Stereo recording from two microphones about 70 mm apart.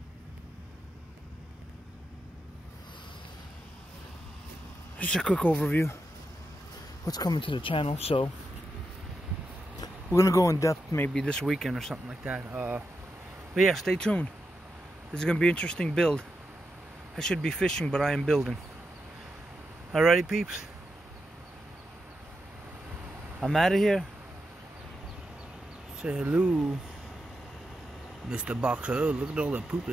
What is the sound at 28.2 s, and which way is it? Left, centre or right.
Speech, centre.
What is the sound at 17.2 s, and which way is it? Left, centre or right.
Speech, centre.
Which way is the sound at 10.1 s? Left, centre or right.
Left.